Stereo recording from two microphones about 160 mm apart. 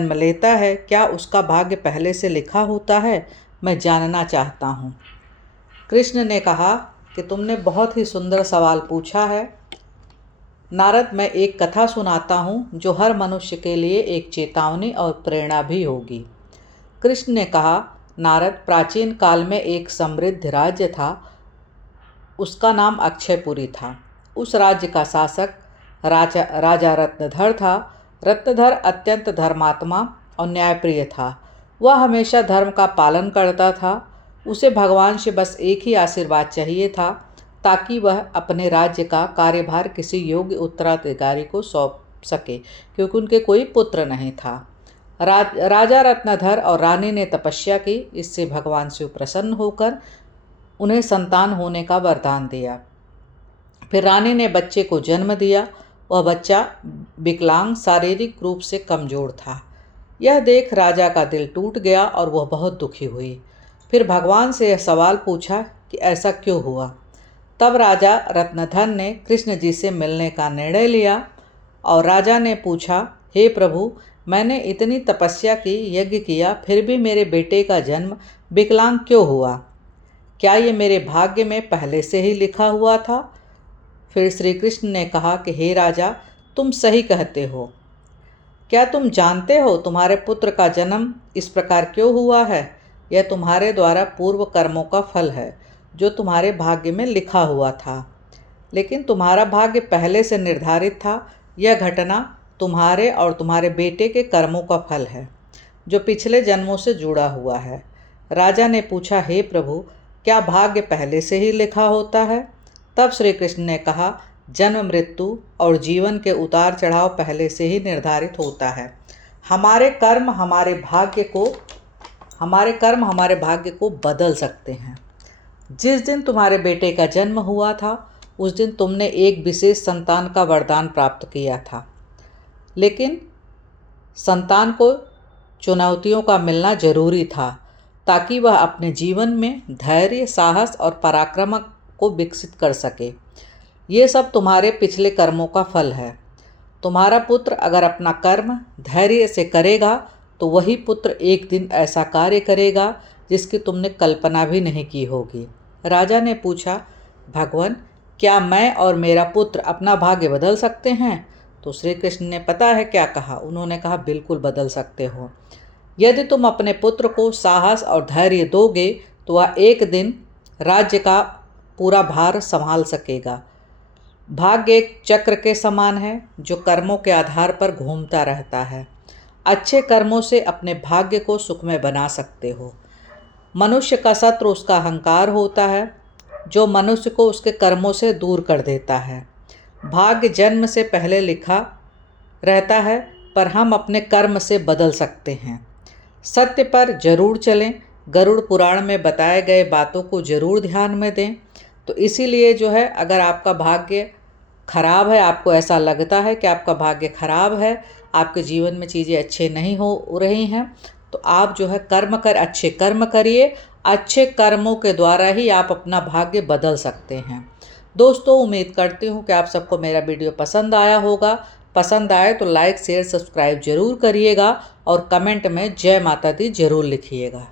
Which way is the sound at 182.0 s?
45° left (ahead or behind).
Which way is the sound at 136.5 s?
35° left (ahead or behind).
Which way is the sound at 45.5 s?
35° left (ahead or behind).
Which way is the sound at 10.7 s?
35° left (ahead or behind).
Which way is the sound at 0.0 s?
45° left (ahead or behind).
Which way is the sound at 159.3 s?
35° left (ahead or behind).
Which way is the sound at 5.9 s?
40° left (ahead or behind).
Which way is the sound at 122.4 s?
40° left (ahead or behind).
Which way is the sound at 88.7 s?
40° left (ahead or behind).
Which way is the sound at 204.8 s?
40° left (ahead or behind).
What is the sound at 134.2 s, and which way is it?
Speech, 35° left (ahead or behind).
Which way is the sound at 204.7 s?
40° left (ahead or behind).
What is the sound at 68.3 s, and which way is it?
Speech, 35° left (ahead or behind).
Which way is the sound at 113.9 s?
40° left (ahead or behind).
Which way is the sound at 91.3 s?
40° left (ahead or behind).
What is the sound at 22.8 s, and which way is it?
Speech, 35° left (ahead or behind).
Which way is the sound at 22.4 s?
35° left (ahead or behind).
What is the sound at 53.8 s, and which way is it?
Speech, 40° left (ahead or behind).